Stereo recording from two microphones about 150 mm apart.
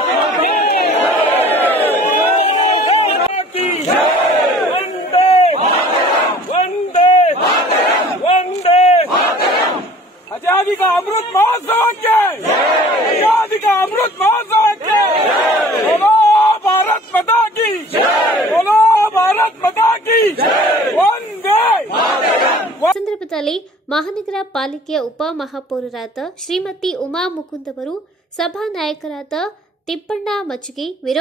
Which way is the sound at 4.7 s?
40° left (ahead or behind).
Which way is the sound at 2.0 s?
45° left (ahead or behind).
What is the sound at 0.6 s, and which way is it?
Crowd, 90° left.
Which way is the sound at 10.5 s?
15° left (ahead or behind).